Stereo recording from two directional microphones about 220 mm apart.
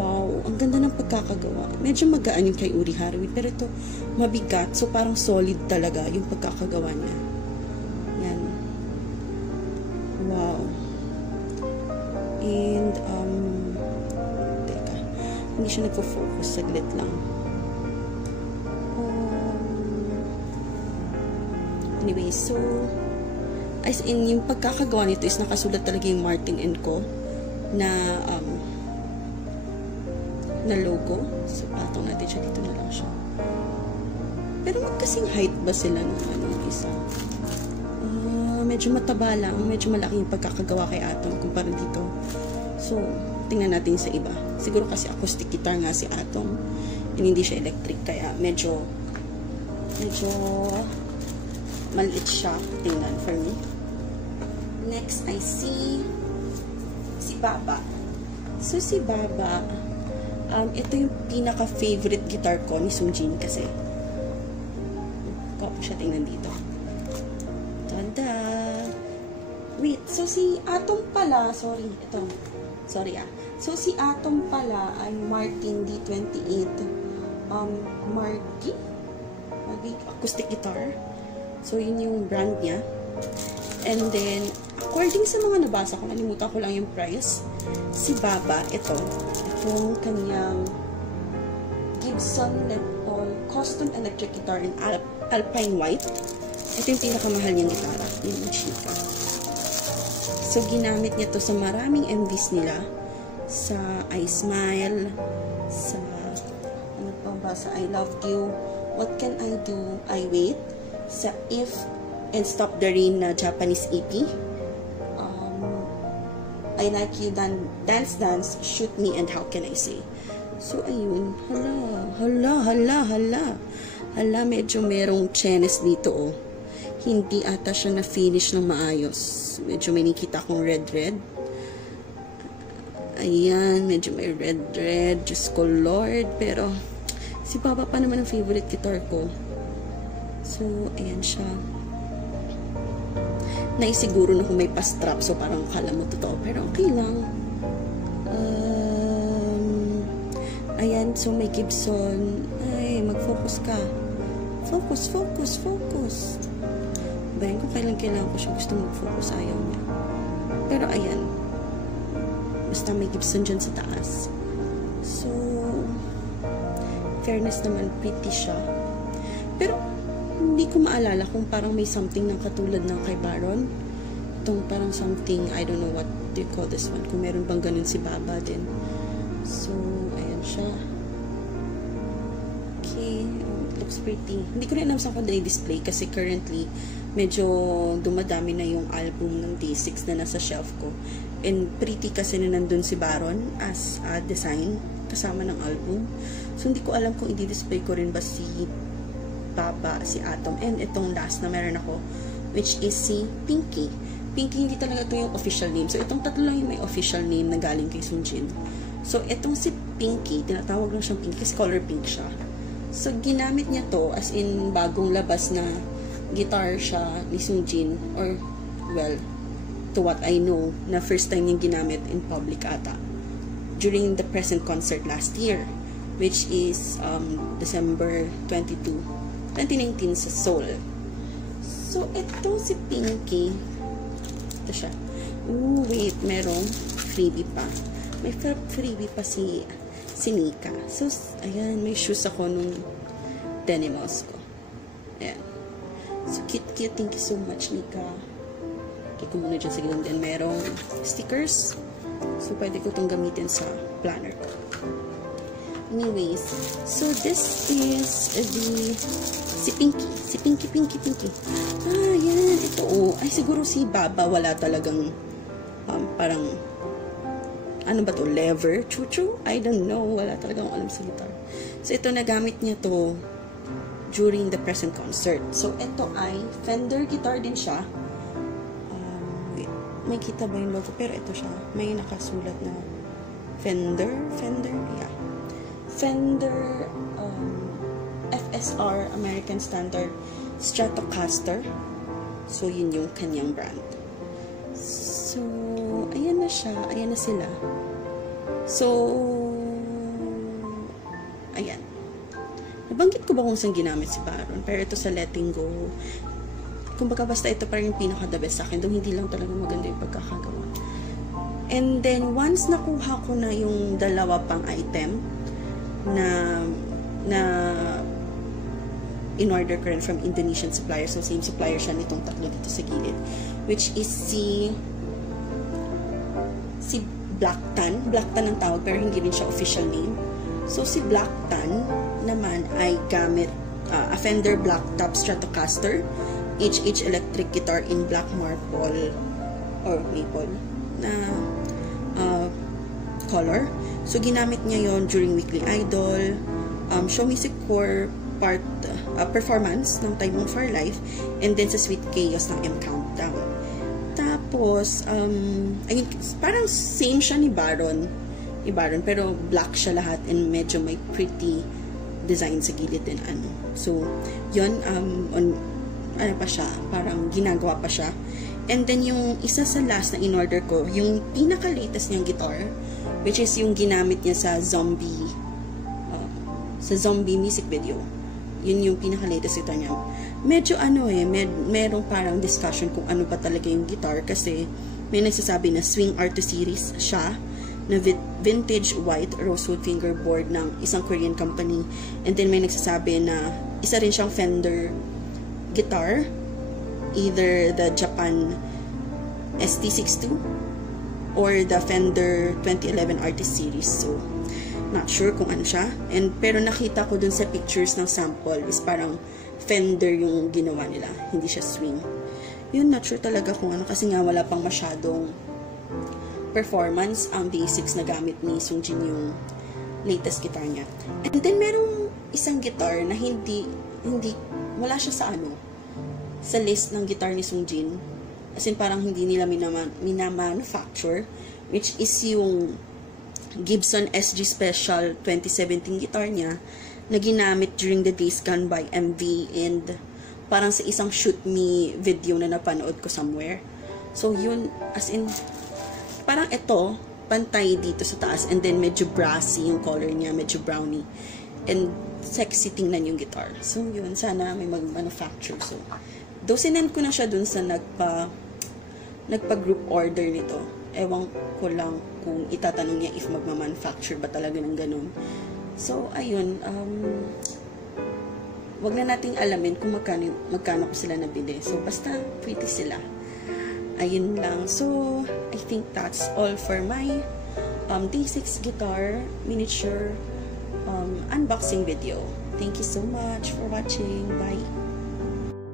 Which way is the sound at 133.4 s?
40° left (ahead or behind).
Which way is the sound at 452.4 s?
35° left (ahead or behind).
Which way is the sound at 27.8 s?
35° left (ahead or behind).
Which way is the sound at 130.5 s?
40° left (ahead or behind).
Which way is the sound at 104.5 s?
40° left (ahead or behind).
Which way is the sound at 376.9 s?
35° left (ahead or behind).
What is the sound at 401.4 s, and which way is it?
Speech, 45° left (ahead or behind).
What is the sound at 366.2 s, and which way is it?
Speech, 40° left (ahead or behind).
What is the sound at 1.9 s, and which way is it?
A woman's voice, 30° left (ahead or behind).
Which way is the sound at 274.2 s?
40° left (ahead or behind).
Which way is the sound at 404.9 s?
45° left (ahead or behind).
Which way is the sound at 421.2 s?
40° left (ahead or behind).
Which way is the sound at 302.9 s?
30° left (ahead or behind).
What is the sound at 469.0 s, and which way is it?
Speech, 40° left (ahead or behind).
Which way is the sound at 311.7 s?
35° left (ahead or behind).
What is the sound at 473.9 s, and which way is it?
Speech, 35° left (ahead or behind).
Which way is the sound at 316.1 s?
40° left (ahead or behind).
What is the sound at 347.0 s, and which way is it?
A woman's voice, 40° left (ahead or behind).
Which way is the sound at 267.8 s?
35° left (ahead or behind).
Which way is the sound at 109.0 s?
45° left (ahead or behind).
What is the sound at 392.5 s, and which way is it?
Speech, 40° left (ahead or behind).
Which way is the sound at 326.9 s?
40° left (ahead or behind).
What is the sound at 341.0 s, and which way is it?
Speech, 40° left (ahead or behind).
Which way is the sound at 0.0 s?
35° left (ahead or behind).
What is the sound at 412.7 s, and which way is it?
Speech, 45° left (ahead or behind).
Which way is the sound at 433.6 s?
45° left (ahead or behind).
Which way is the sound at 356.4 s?
35° left (ahead or behind).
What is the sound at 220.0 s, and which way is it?
A woman's voice, 35° left (ahead or behind).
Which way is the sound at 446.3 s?
35° left (ahead or behind).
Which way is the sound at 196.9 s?
40° left (ahead or behind).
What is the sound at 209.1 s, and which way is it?
A woman's voice, 35° left (ahead or behind).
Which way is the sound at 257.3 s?
40° left (ahead or behind).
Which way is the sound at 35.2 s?
30° left (ahead or behind).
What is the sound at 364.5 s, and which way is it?
Speech, 40° left (ahead or behind).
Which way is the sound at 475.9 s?
35° left (ahead or behind).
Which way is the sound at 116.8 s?
50° left (ahead or behind).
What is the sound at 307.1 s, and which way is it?
A woman's voice, 35° left (ahead or behind).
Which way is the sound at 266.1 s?
40° left (ahead or behind).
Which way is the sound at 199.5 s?
40° left (ahead or behind).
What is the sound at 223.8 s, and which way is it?
A woman's voice, 35° left (ahead or behind).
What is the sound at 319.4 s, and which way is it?
A woman's voice, 40° left (ahead or behind).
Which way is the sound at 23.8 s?
35° left (ahead or behind).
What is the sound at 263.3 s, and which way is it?
Speech, 35° left (ahead or behind).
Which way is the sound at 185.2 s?
35° left (ahead or behind).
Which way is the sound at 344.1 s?
45° left (ahead or behind).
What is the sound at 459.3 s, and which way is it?
Speech, 35° left (ahead or behind).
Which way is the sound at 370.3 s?
45° left (ahead or behind).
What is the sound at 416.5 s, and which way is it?
A woman's voice, 40° left (ahead or behind).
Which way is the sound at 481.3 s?
35° left (ahead or behind).